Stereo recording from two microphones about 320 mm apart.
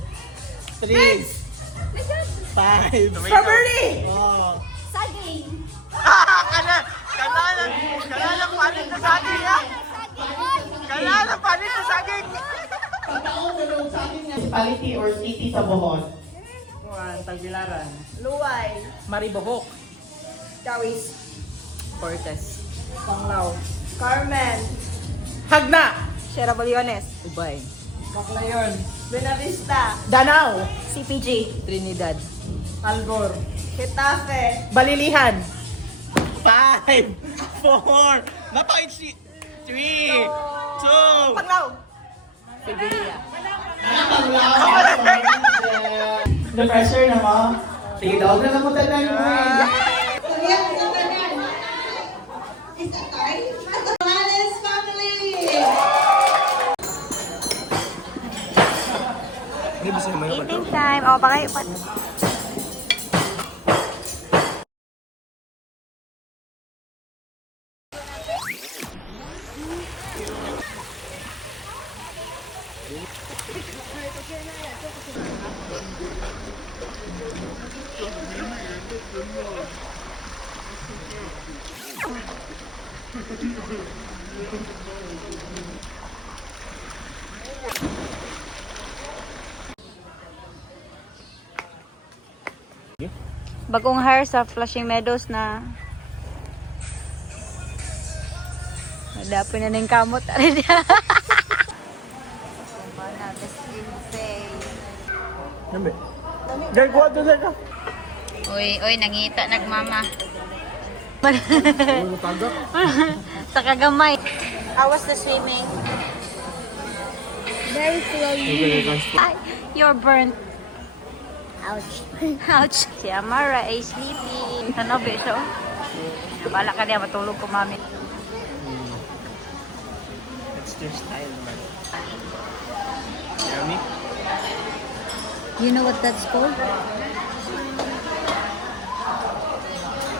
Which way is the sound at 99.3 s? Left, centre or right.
Centre.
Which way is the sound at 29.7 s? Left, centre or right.
Centre.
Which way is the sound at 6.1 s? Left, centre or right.
Centre.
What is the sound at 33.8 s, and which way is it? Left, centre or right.
A woman's voice, centre.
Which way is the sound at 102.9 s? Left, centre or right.
Centre.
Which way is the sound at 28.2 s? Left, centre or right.
Right.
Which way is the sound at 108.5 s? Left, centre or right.
Centre.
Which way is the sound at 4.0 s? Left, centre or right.
Right.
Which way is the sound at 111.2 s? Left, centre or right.
Centre.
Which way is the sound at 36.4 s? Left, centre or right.
Right.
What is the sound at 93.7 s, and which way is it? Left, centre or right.
Speech, centre.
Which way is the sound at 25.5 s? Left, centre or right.
Centre.